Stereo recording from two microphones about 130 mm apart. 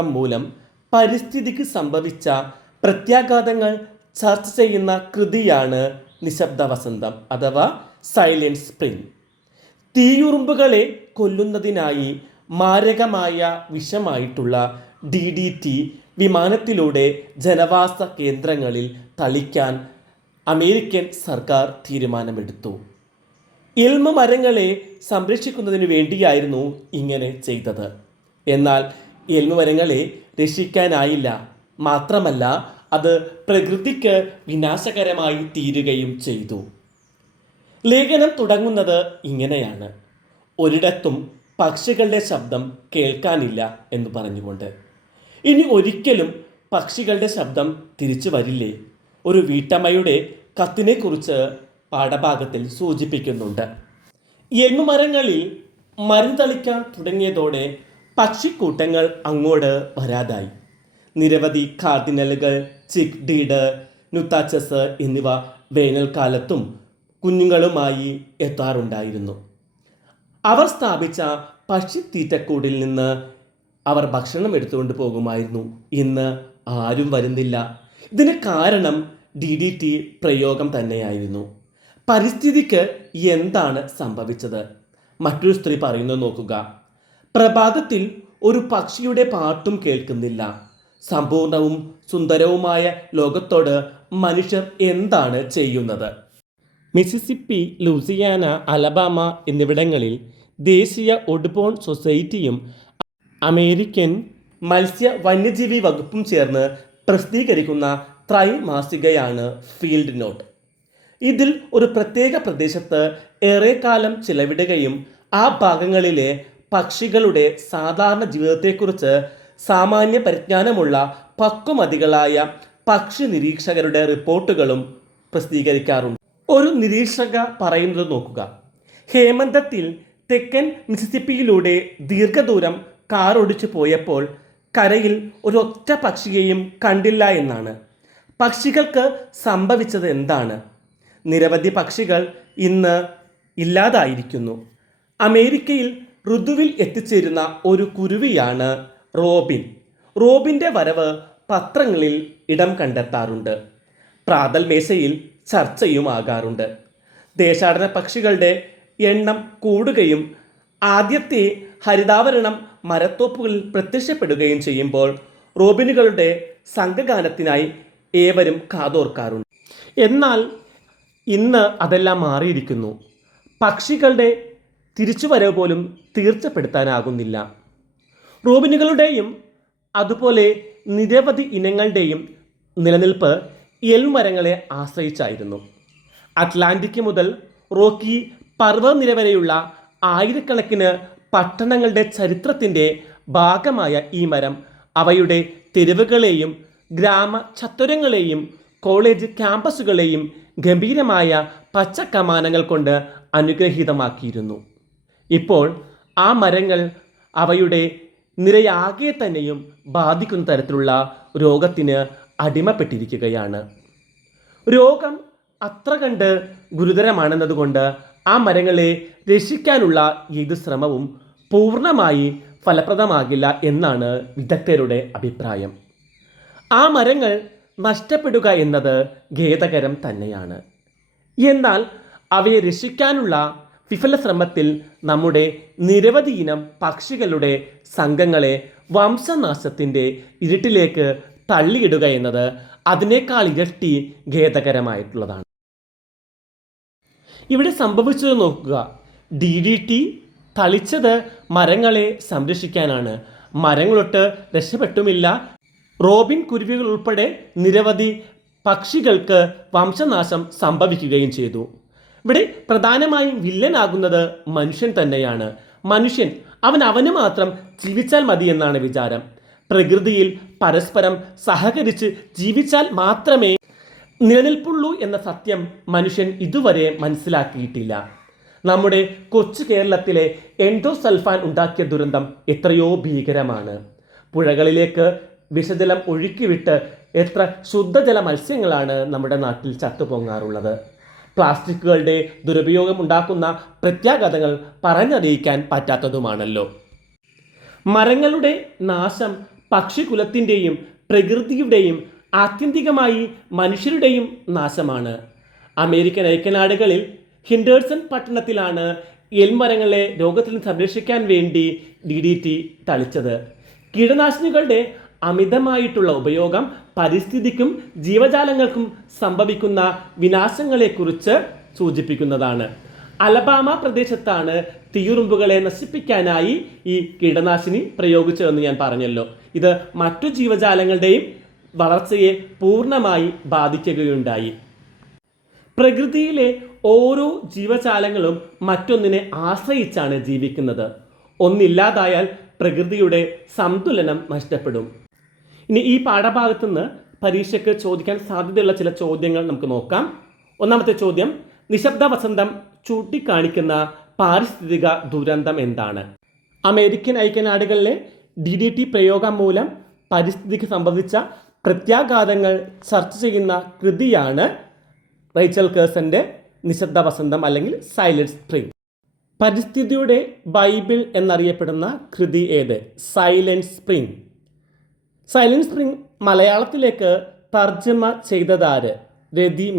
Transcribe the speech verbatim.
മൂലം പരിസ്ഥിതിക്ക് സംഭവിച്ച പ്രത്യാഘാതങ്ങൾ ചർച്ച ചെയ്യുന്ന കൃതിയാണ് നിശബ്ദ വസന്തം അഥവാ സൈലന്റ് സ്പ്രിംഗ്. തീയുറുമ്പുകളെ കൊല്ലുന്നതിനായി മാരകമായ വിഷമായിട്ടുള്ള ഡി ഡി ടി വിമാനത്തിലൂടെ ജനവാസ കേന്ദ്രങ്ങളിൽ തളിക്കാൻ അമേരിക്കൻ സർക്കാർ തീരുമാനമെടുത്തു. ഇൽമ മരങ്ങളെ സംരക്ഷിക്കുന്നതിന് വേണ്ടിയായിരുന്നു ഇങ്ങനെ ചെയ്തത്. എന്നാൽ ഇൽമ മരങ്ങളെ രക്ഷിക്കാനായില്ല. മാത്രമല്ല അത് പ്രകൃതിക്ക് വിനാശകരമായി തീരുകയും ചെയ്തു. ലേഖനം തുടങ്ങുന്നത് ഇങ്ങനെയാണ്: ഒരിടത്തും പക്ഷികളുടെ ശബ്ദം കേൾക്കാനില്ല എന്ന് പറഞ്ഞുകൊണ്ട്. ഇനി ഒരിക്കലും പക്ഷികളുടെ ശബ്ദം തിരിച്ചു വരില്ലേ? ഒരു വീട്ടമ്മയുടെ കത്തിനെ കുറിച്ച് പാഠഭാഗത്തിൽ സൂചിപ്പിക്കുന്നുണ്ട്. എൽമരങ്ങളിൽ മരം തളിക്കാൻ തുടങ്ങിയതോടെ പക്ഷിക്കൂട്ടങ്ങൾ അങ്ങോട്ട് വരാതായി. നിരവധി കാർഡിനലുകൾ, ചിക്ഡീഡ്, നുത്താച്ചസ് എന്നിവ വേനൽക്കാലത്തും കുഞ്ഞുങ്ങളുമായി എത്താറുണ്ടായിരുന്നു. അവർ സ്ഥാപിച്ച പക്ഷിത്തീറ്റക്കൂടിൽ നിന്ന് അവർ ഭക്ഷണം എടുത്തുകൊണ്ട് പോകുമായിരുന്നു. ഇന്ന് ആരും വരുന്നില്ല. ഇതിന് കാരണം ഡി ഡി ടി പ്രയോഗം തന്നെയായിരുന്നു. പരിസ്ഥിതിക്ക് എന്താണ് സംഭവിച്ചത്? മറ്റൊരു സ്ത്രീ പറയുന്നത് നോക്കുക. പ്രഭാതത്തിൽ ഒരു പക്ഷിയുടെ പാട്ടും കേൾക്കുന്നില്ല. സമ്പൂർണവും സുന്ദരവുമായ ലോകത്തോട് മനുഷ്യർ എന്താണ് ചെയ്യുന്നത്? മിസിസിപ്പി, ലൂസിയാന, അലബാമ എന്നിവിടങ്ങളിൽ ദേശീയ ഒഡ്ബോൺ സൊസൈറ്റിയും അമേരിക്കൻ മത്സ്യ വന്യജീവി വകുപ്പും ചേർന്ന് പ്രസിദ്ധീകരിക്കുന്ന ത്രൈമാസികയാണ് ഫീൽഡ് നോട്ട്. ഇതിൽ ഒരു പ്രത്യേക പ്രദേശത്ത് ഏറെക്കാലം ചിലവിടുകയും ആ ഭാഗങ്ങളിലെ പക്ഷികളുടെ സാധാരണ ജീവിതത്തെക്കുറിച്ച് സാമാന്യ പരിജ്ഞാനമുള്ള പക്വമതികളായ പക്ഷി നിരീക്ഷകരുടെ റിപ്പോർട്ടുകളും പ്രസിദ്ധീകരിക്കാറുണ്ട്. ഒരു നിരീക്ഷക പറയുന്നത് നോക്കുക. ഹേമന്തത്തിൽ തെക്കൻ മിസിസിപ്പിയിലൂടെ ദീർഘദൂരം കാർ ഓടിച്ചു പോയപ്പോൾ കരയിൽ ഒരൊറ്റ പക്ഷിയെയും കണ്ടില്ല എന്നാണ്. പക്ഷികൾക്ക് സംഭവിച്ചത് എന്താണ്? നിരവധി പക്ഷികൾ ഇന്ന് ഇല്ലാതായിരിക്കുന്നു. അമേരിക്കയിൽ ഋതുവിൽ എത്തിച്ചേരുന്ന ഒരു കുരുവിയാണ് റോബിൻ. റോബിൻ്റെ വരവ് പത്രങ്ങളിൽ ഇടം കണ്ടെത്താറുണ്ട്. പ്രാതൽ മേശയിൽ ചർച്ചയുമാകാറുണ്ട്. ദേശാടന പക്ഷികളുടെ എണ്ണം കൂടുകയും ആദ്യത്തെ ഹരിതാവരണം മരത്തോപ്പുകളിൽ പ്രത്യക്ഷപ്പെടുകയും ചെയ്യുമ്പോൾ റോബിനുകളുടെ സംഘഗാനത്തിനായി ഏവരും കാതോർക്കാറുണ്ട്. എന്നാൽ ഇന്ന് അതെല്ലാം മാറിയിരിക്കുന്നു. പക്ഷികളുടെ തിരിച്ചുവരവ് പോലും തീർച്ചപ്പെടുത്താനാകുന്നില്ല. റോബിനുകളുടെയും അതുപോലെ നിരവധി ഇനങ്ങളുടെയും നിലനിൽപ്പ് എൽമരങ്ങളെ ആശ്രയിച്ചായിരുന്നു. അറ്റ്ലാന്റിക് മുതൽ റോക്കി പർവ്വതനിര വരെയുള്ള ആയിരക്കണക്കിന് പട്ടണങ്ങളുടെ ചരിത്രത്തിൻ്റെ ഭാഗമായ ഈ മരം അവയുടെ തെരുവുകളെയും ഗ്രാമ ചത്വരങ്ങളെയും കോളേജ് ക്യാമ്പസുകളെയും ഗംഭീരമായ പച്ചക്കമാനങ്ങൾ കൊണ്ട് അനുഗ്രഹീതമാക്കിയിരുന്നു. ഇപ്പോൾ ആ മരങ്ങൾ അവയുടെ നിരയാകെ തന്നെയും ബാധിക്കുന്ന തരത്തിലുള്ള രോഗത്തിന് അടിമപ്പെട്ടിരിക്കുകയാണ്. രോഗം അത്ര കണ്ട് ഗുരുതരമാണെന്നതുകൊണ്ട് ആ മരങ്ങളെ രക്ഷിക്കാനുള്ള ഏത് ശ്രമവും പൂർണ്ണമായി ഫലപ്രദമാകില്ല എന്നാണ് വിദഗ്ധരുടെ അഭിപ്രായം. ആ മരങ്ങൾ നഷ്ടപ്പെടുക എന്നത് ഖേദകരം തന്നെയാണ്. എന്നാൽ അവയെ രക്ഷിക്കാനുള്ള വിഫല ശ്രമത്തിൽ നമ്മുടെ നിരവധി ഇനം പക്ഷികളുടെ സംഘങ്ങളെ വംശനാശത്തിൻ്റെ ഇരുട്ടിലേക്ക് തള്ളിയിടുക എന്നത് അതിനേക്കാൾ ഇരട്ടി ഖേദകരമായിട്ടുള്ളതാണ്. ഇവിടെ സംഭവിച്ചത് നോക്കുക. ഡി ഡി ടി തളിച്ചത് മരങ്ങളെ സംരക്ഷിക്കാനാണ്. മരങ്ങളൊട്ട് രക്ഷപ്പെട്ടുമില്ല. റോബിൻ കുരുവികൾ ഉൾപ്പെടെ നിരവധി പക്ഷികൾക്ക് വംശനാശം സംഭവിക്കുകയും ചെയ്തു. ഇവിടെ പ്രധാനമായും വില്ലനാകുന്നത് മനുഷ്യൻ തന്നെയാണ്. മനുഷ്യൻ അവൻ അവന് മാത്രം ജീവിച്ചാൽ മതി എന്നാണ് വിചാരം. പ്രകൃതിയിൽ പരസ്പരം സഹകരിച്ച് ജീവിച്ചാൽ മാത്രമേ നിലനിൽപ്പുള്ളൂ എന്ന സത്യം മനുഷ്യൻ ഇതുവരെ മനസ്സിലാക്കിയിട്ടില്ല. നമ്മുടെ കൊച്ചു കേരളത്തിലെ എൻഡോസൾഫാൻ ഉണ്ടാക്കിയ ദുരന്തം എത്രയോ ഭീകരമാണ്. പുഴകളിലേക്ക് വിഷജലം ഒഴുക്കിവിട്ട് എത്ര ശുദ്ധജല മത്സ്യങ്ങളാണ് നമ്മുടെ നാട്ടിൽ ചത്തുപൊങ്ങാറുള്ളത്. പ്ലാസ്റ്റിക്കുകളുടെ ദുരുപയോഗം ഉണ്ടാക്കുന്ന പ്രത്യാഘാതങ്ങൾ പറഞ്ഞറിയിക്കാൻ പറ്റാത്തതുമാണല്ലോ. മരങ്ങളുടെ നാശം പക്ഷികുലത്തിൻ്റെയും പ്രകൃതിയുടെയും ആത്യന്തികമായി മനുഷ്യരുടെയും നാശമാണ്. അമേരിക്കൻ ഐക്യനാടുകളിൽ ഹിൻഡേഴ്സൺ പട്ടണത്തിലാണ് എൽമരങ്ങളെ രോഗത്തിൽ നിന്ന് സംരക്ഷിക്കാൻ വേണ്ടി ഡി ഡി ടി തളിച്ചത്. കീടനാശിനികളുടെ അമിതമായിട്ടുള്ള ഉപയോഗം പരിസ്ഥിതിക്കും ജീവജാലങ്ങൾക്കും സംഭവിക്കുന്ന വിനാശങ്ങളെക്കുറിച്ച് സൂചിപ്പിക്കുന്നതാണ്. അലബാമ പ്രദേശത്താണ് തീയുറുമ്പുകളെ നശിപ്പിക്കാനായി ഈ കീടനാശിനി പ്രയോഗിച്ചതെന്ന് ഞാൻ പറഞ്ഞല്ലോ. ഇത് മറ്റു ജീവജാലങ്ങളുടെയും വളർച്ചയെ പൂർണ്ണമായി ബാധിക്കുകയുണ്ടായി. പ്രകൃതിയിലെ ഓരോ ജീവജാലങ്ങളും മറ്റൊന്നിനെ ആശ്രയിച്ചാണ് ജീവിക്കുന്നത്. ഒന്നില്ലാതായാൽ പ്രകൃതിയുടെ സന്തുലനം നഷ്ടപ്പെടും. ഇനി ഈ പാഠഭാഗത്തു നിന്ന് പരീക്ഷയ്ക്ക് ചോദിക്കാൻ സാധ്യതയുള്ള ചില ചോദ്യങ്ങൾ നമുക്ക് നോക്കാം. ഒന്നാമത്തെ ചോദ്യം, നിശബ്ദ വസന്തം ചൂണ്ടിക്കാണിക്കുന്ന പാരിസ്ഥിതിക ദുരന്തം എന്താണ്? അമേരിക്കൻ ഐക്യനാടുകളിലെ ഡി ഡി ടി പ്രയോഗം മൂലം പരിസ്ഥിതിക്ക് സംഭവിച്ച പ്രത്യാഘാതങ്ങൾ ചർച്ച ചെയ്യുന്ന കൃതിയാണ് റേച്ചൽ കേഴ്സന്റെ നിശബ്ദ വസന്തം അല്ലെങ്കിൽ സൈലന്റ് സ്പ്രിംഗ്. പരിസ്ഥിതിയുടെ ബൈബിൾ എന്നറിയപ്പെടുന്ന കൃതി ഏത്? Silent spring. സൈലന്റ് സ്പ്രിംഗ് മലയാളത്തിലേക്ക് തർജ്ജമ ചെയ്തതാര്? രതി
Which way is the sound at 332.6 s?
50° right (ahead or behind).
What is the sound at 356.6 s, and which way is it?
A woman's voice, 35° right (ahead or behind).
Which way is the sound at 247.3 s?
35° right (ahead or behind).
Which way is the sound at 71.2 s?
30° right (ahead or behind).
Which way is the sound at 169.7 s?
35° right (ahead or behind).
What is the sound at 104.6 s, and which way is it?
Speech, 25° right (ahead or behind).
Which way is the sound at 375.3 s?
35° right (ahead or behind).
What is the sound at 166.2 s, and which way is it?
Speech, 25° right (ahead or behind).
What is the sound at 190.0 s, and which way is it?
A woman's voice, 35° right (ahead or behind).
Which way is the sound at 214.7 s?
25° right (ahead or behind).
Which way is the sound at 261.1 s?
35° right (ahead or behind).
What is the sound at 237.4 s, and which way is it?
Speech, 25° right (ahead or behind).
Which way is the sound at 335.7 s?
50° right (ahead or behind).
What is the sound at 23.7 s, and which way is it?
A man's voice, 35° right (ahead or behind).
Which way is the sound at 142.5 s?
20° right (ahead or behind).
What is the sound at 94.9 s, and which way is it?
Speech, 30° right (ahead or behind).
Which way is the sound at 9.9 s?
30° right (ahead or behind).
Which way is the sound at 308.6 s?
50° right (ahead or behind).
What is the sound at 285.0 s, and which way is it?
A man's voice, 30° right (ahead or behind).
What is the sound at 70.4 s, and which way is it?
Speech, 30° right (ahead or behind).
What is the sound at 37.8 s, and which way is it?
A man's voice, 35° right (ahead or behind).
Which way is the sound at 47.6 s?
40° right (ahead or behind).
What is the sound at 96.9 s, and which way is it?
Speech, 40° right (ahead or behind).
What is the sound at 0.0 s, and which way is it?
Speech, 30° right (ahead or behind).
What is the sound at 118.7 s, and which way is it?
A woman's voice, 25° right (ahead or behind).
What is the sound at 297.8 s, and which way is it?
Speech, 45° right (ahead or behind).